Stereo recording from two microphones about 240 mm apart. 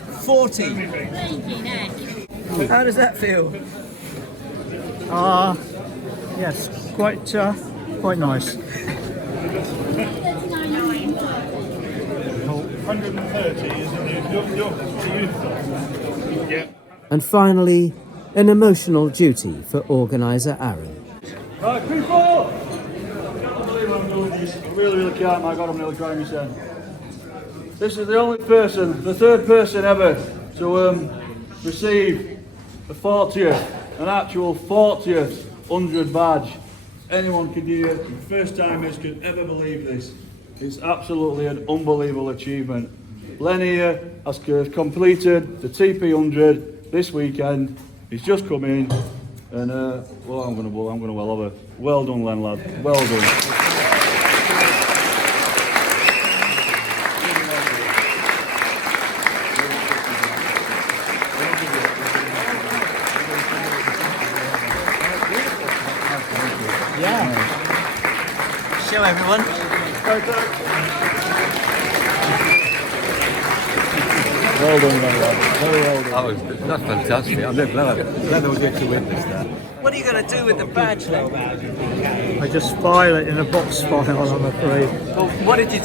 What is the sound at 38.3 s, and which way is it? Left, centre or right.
A man's voice, left.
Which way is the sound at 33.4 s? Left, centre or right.
Centre.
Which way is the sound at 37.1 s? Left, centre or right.
Centre.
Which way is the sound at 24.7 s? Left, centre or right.
Centre.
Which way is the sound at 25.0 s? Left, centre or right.
Centre.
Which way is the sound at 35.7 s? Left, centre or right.
Centre.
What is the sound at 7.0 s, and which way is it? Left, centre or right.
Speech, centre.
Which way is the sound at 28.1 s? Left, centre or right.
Centre.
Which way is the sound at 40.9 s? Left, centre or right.
Centre.